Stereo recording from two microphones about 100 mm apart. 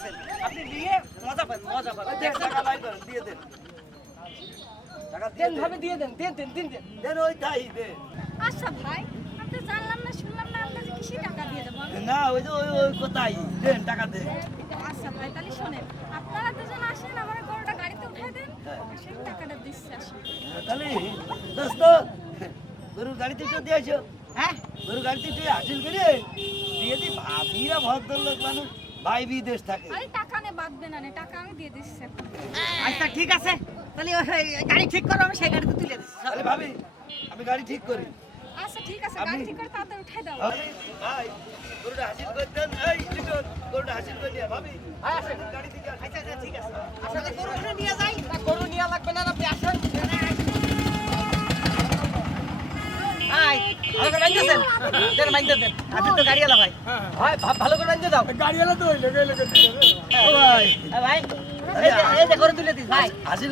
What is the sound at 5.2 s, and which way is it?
Speech, centre (ahead or behind).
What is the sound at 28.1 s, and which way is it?
Speech, 20° right (ahead or behind).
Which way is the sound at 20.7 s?
Centre (ahead or behind).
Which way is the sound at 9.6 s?
Centre (ahead or behind).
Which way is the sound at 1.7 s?
5° right (ahead or behind).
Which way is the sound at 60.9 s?
10° right (ahead or behind).